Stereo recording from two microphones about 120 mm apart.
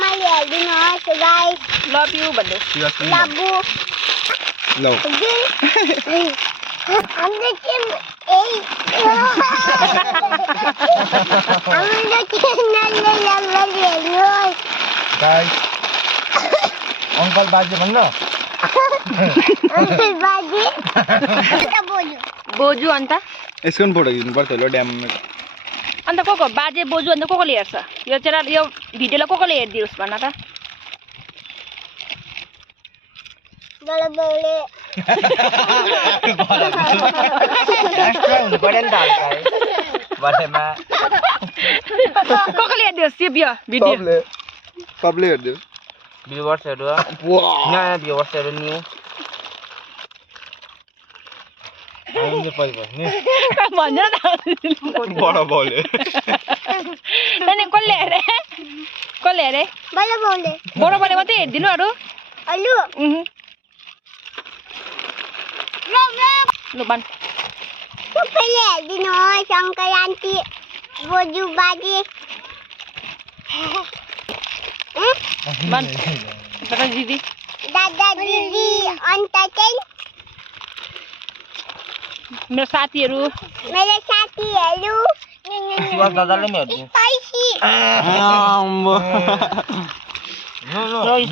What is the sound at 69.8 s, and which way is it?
A child's voice, 15° left (ahead or behind).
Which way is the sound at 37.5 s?
90° left.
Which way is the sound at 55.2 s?
90° left.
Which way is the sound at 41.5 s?
5° left (ahead or behind).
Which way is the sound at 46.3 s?
5° left (ahead or behind).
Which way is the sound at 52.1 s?
90° left.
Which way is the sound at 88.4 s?
40° left (ahead or behind).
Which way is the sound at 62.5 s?
15° left (ahead or behind).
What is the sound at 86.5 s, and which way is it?
A child's voice, 90° left.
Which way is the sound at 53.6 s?
10° right (ahead or behind).